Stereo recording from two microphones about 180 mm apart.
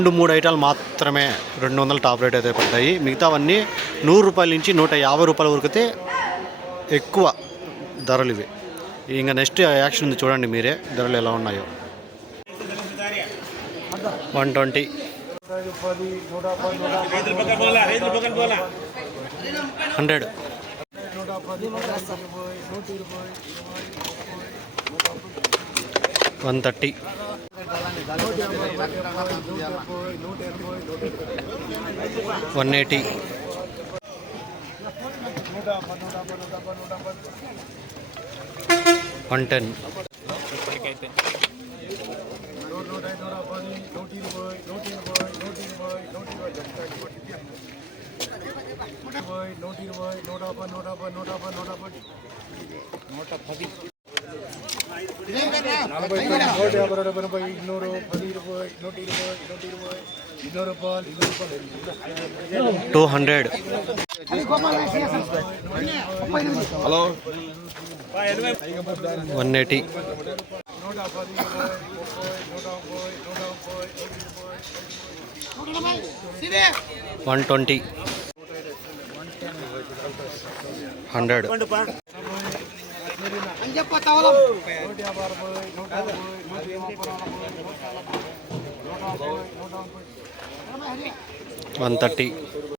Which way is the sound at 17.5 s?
65° left (ahead or behind).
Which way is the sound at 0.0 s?
5° right (ahead or behind).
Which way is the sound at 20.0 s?
Centre (ahead or behind).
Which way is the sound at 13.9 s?
5° right (ahead or behind).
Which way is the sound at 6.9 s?
5° right (ahead or behind).